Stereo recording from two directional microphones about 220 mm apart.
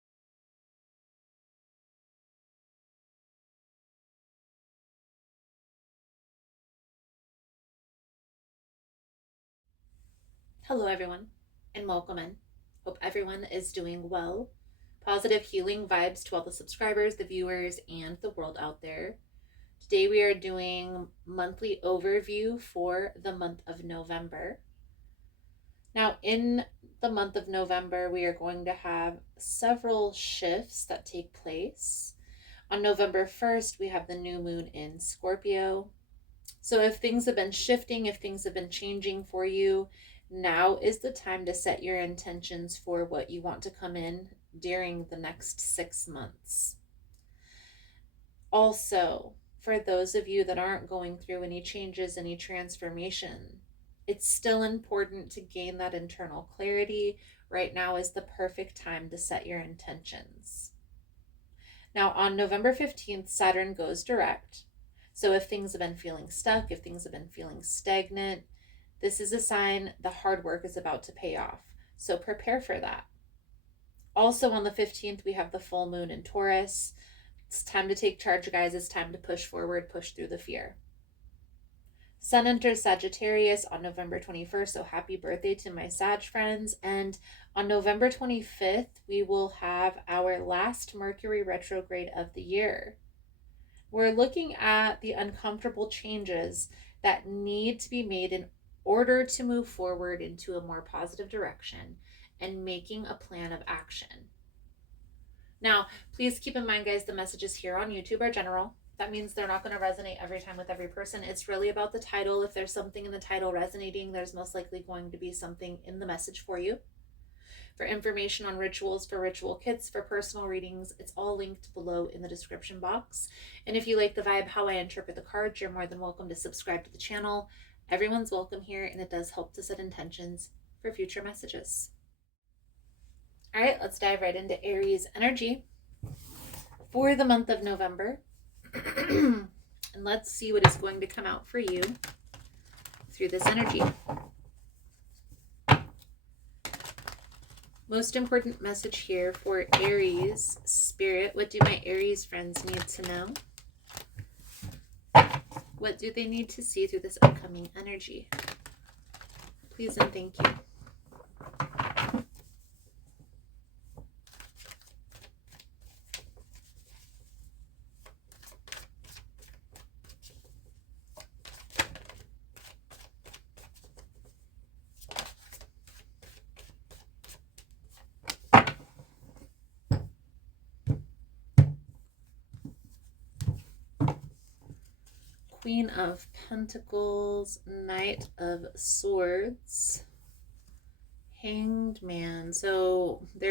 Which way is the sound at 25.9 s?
45° left (ahead or behind).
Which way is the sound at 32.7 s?
40° left (ahead or behind).